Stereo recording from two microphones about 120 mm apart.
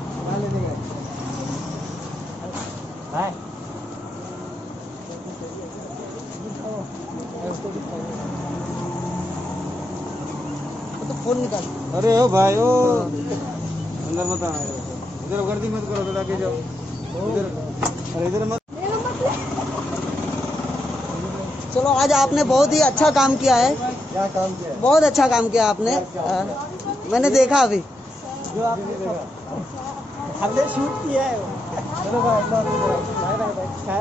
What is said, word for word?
Đây. Itu phone निकाल. अरे ओ भाई ओ अंदर मत आना इधर गर्दी मत करो थोड़ा आगे जाओ इधर अरे इधर मत. चलो आज आपने बहुत ही अच्छा काम किया है. क्या काम किया? बहुत अच्छा काम किया आपने. आ, मैंने देखा अभी जो आपने देखा हमने शूट किया है.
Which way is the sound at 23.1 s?
5° right (ahead or behind).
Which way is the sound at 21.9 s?
Centre (ahead or behind).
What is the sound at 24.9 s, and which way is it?
A man's voice, centre (ahead or behind).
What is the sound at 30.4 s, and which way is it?
Speech, 15° right (ahead or behind).